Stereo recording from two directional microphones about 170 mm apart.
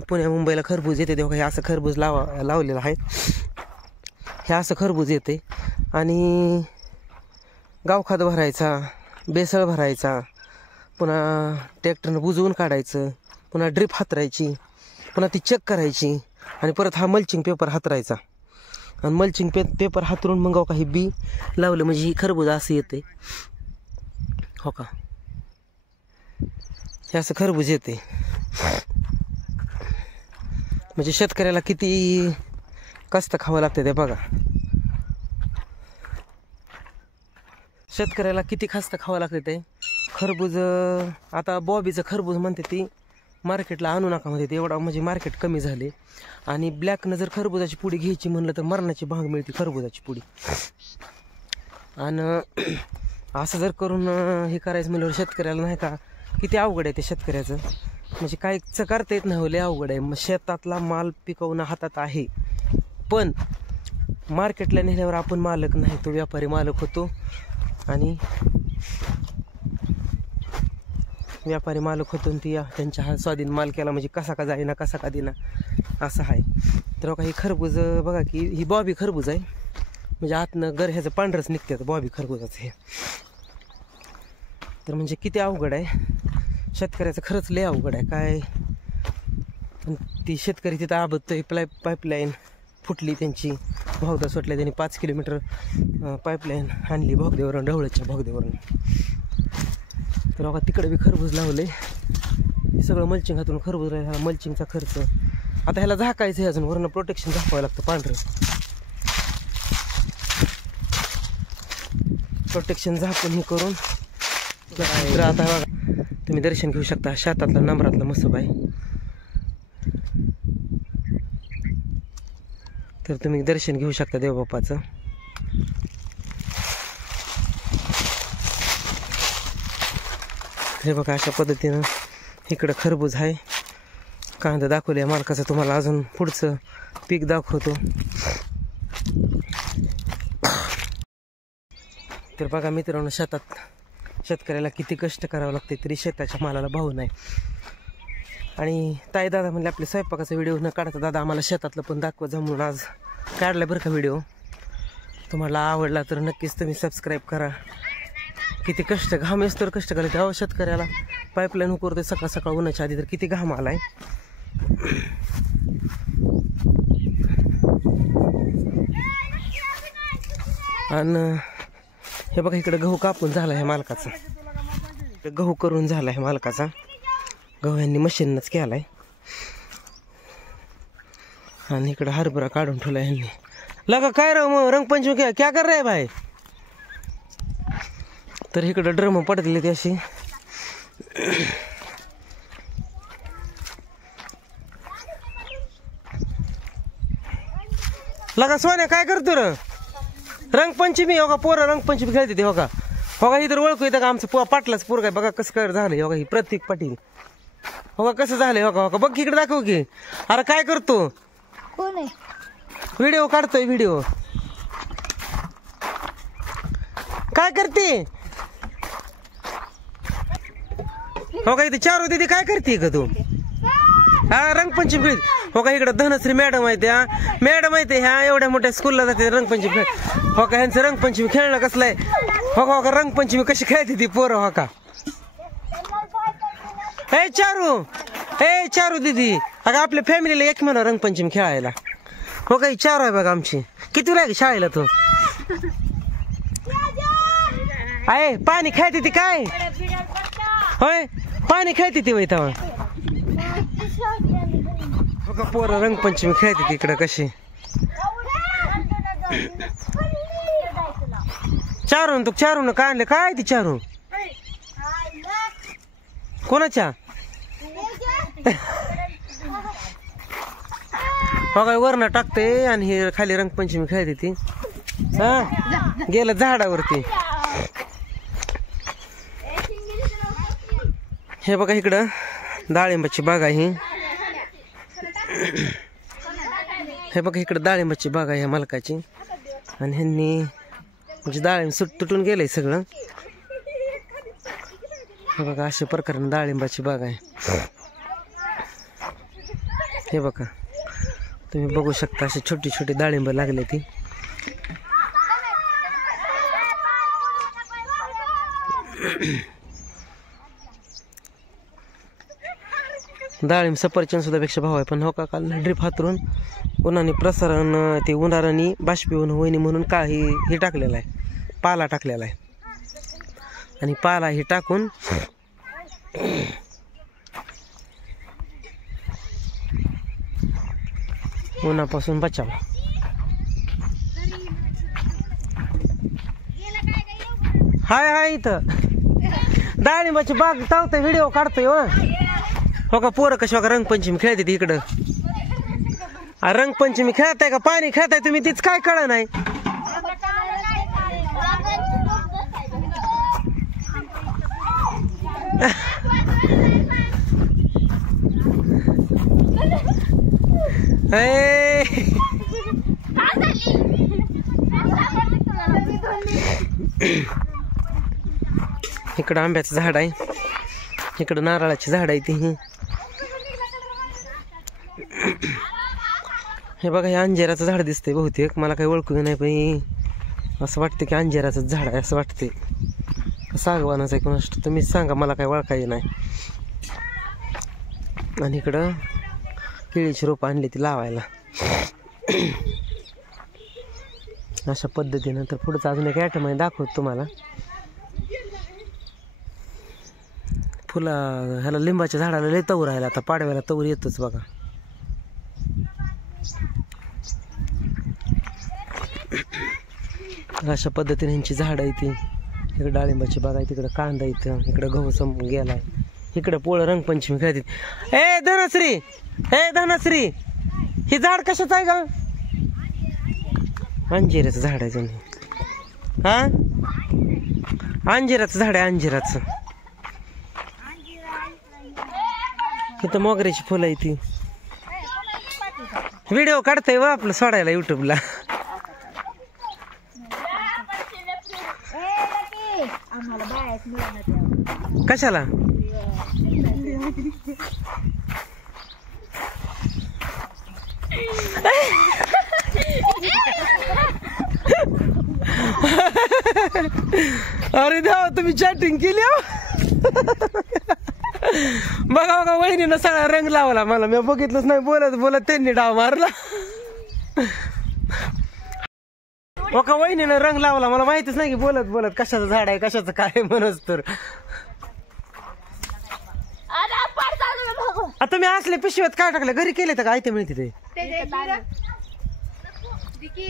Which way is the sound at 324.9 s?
15° right (ahead or behind).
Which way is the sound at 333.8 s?
15° left (ahead or behind).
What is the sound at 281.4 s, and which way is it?
Speech, 10° right (ahead or behind).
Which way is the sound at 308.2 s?
5° left (ahead or behind).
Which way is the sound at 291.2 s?
5° right (ahead or behind).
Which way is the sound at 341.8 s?
60° right (ahead or behind).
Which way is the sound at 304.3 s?
90° right.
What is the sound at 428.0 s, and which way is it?
Speech, 10° right (ahead or behind).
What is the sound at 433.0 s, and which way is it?
Speech, 30° right (ahead or behind).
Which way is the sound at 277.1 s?
15° left (ahead or behind).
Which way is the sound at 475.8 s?
10° right (ahead or behind).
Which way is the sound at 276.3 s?
20° right (ahead or behind).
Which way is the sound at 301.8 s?
25° right (ahead or behind).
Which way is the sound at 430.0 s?
10° left (ahead or behind).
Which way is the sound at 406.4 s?
30° right (ahead or behind).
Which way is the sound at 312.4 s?
90° right.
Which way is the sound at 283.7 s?
35° left (ahead or behind).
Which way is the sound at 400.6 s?
15° right (ahead or behind).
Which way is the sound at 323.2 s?
10° right (ahead or behind).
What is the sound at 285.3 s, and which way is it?
Laughter, 10° right (ahead or behind).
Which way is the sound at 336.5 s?
75° right (ahead or behind).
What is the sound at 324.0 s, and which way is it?
Speech, 10° right (ahead or behind).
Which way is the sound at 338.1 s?
20° right (ahead or behind).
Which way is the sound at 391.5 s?
10° right (ahead or behind).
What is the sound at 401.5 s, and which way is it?
Speech, 15° right (ahead or behind).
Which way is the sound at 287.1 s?
5° right (ahead or behind).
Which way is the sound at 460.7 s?
10° right (ahead or behind).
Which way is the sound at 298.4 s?
50° left (ahead or behind).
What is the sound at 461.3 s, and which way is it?
Speech, centre (ahead or behind).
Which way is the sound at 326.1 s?
30° right (ahead or behind).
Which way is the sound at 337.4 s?
5° right (ahead or behind).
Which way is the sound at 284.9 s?
45° left (ahead or behind).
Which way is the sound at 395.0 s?
30° right (ahead or behind).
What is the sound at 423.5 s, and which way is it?
Speech, 35° right (ahead or behind).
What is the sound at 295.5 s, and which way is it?
Speech, 15° right (ahead or behind).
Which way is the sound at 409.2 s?
5° right (ahead or behind).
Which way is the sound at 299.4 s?
35° left (ahead or behind).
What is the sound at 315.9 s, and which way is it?
Speech, 20° right (ahead or behind).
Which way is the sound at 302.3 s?
10° right (ahead or behind).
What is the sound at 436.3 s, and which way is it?
Speech, 10° right (ahead or behind).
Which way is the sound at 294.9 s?
35° left (ahead or behind).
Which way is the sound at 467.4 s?
5° left (ahead or behind).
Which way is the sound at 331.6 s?
5° right (ahead or behind).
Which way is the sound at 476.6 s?
5° left (ahead or behind).